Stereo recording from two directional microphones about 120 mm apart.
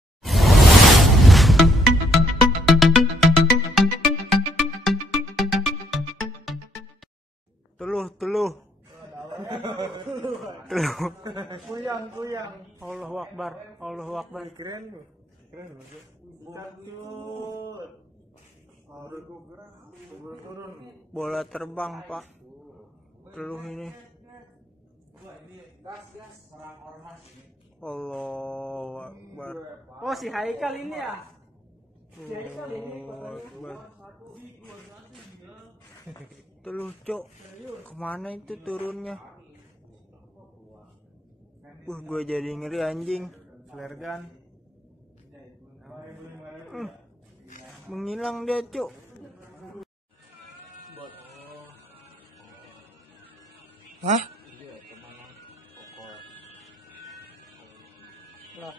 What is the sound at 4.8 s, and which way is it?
Music, centre (ahead or behind).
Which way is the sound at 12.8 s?
Centre (ahead or behind).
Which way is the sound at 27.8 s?
5° left (ahead or behind).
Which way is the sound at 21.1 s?
Centre (ahead or behind).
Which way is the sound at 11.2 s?
40° right (ahead or behind).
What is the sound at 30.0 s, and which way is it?
A woman's voice, centre (ahead or behind).